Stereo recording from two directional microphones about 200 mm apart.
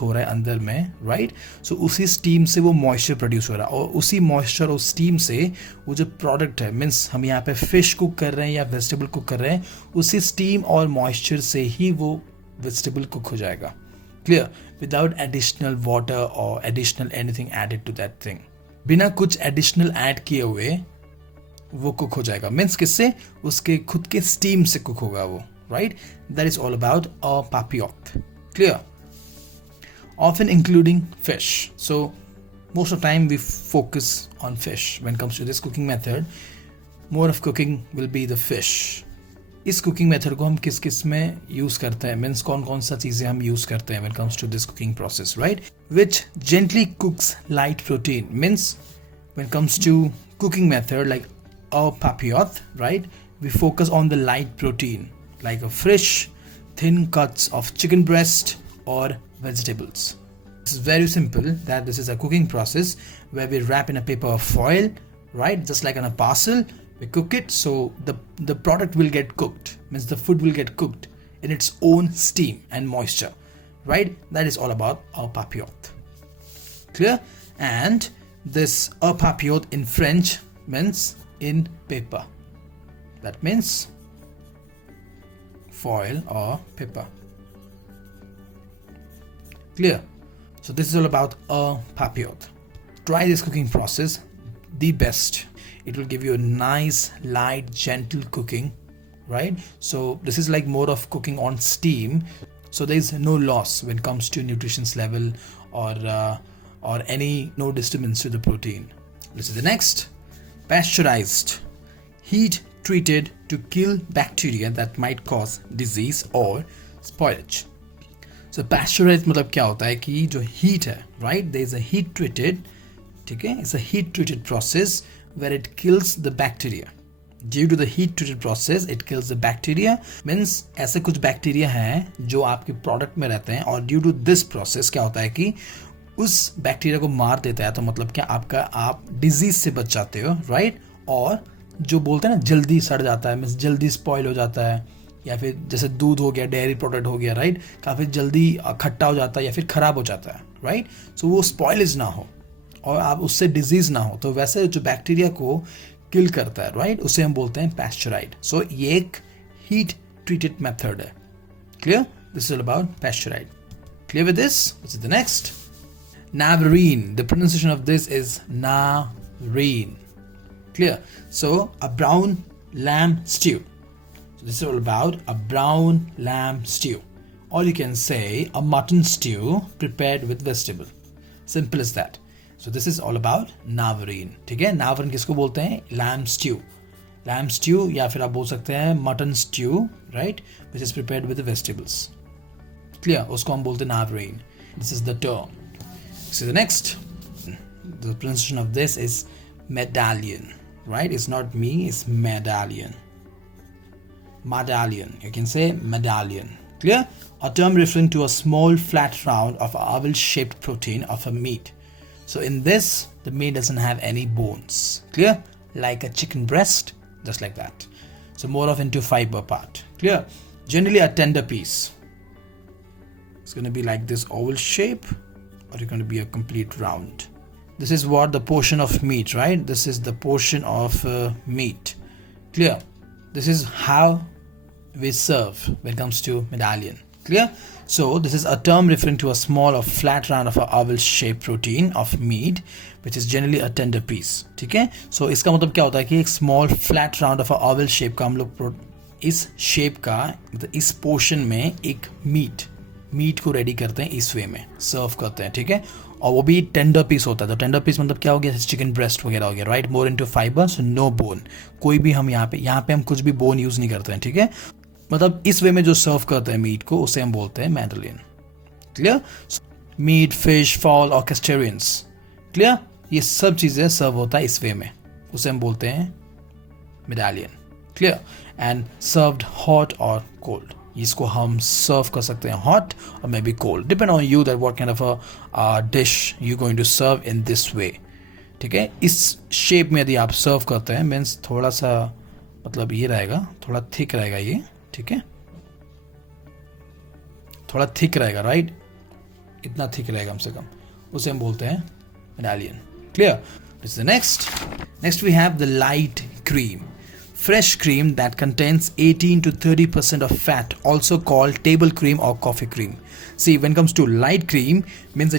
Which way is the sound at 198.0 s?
40° right (ahead or behind).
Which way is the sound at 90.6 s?
45° right (ahead or behind).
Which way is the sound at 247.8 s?
45° right (ahead or behind).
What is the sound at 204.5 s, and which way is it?
Speech, 35° right (ahead or behind).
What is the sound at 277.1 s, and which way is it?
Speech, 40° right (ahead or behind).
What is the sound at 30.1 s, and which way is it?
Speech, 50° right (ahead or behind).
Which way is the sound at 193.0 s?
40° right (ahead or behind).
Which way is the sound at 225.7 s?
45° right (ahead or behind).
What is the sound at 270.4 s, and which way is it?
Speech, 40° right (ahead or behind).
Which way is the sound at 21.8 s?
40° right (ahead or behind).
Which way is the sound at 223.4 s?
45° right (ahead or behind).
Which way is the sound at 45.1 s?
50° right (ahead or behind).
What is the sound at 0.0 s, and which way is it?
Speech, 45° right (ahead or behind).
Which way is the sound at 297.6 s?
45° right (ahead or behind).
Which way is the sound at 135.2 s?
45° right (ahead or behind).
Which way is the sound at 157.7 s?
40° right (ahead or behind).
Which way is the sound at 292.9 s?
40° right (ahead or behind).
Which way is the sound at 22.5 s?
45° right (ahead or behind).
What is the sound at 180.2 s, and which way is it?
Speech, 35° right (ahead or behind).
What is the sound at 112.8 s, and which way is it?
Speech, 50° right (ahead or behind).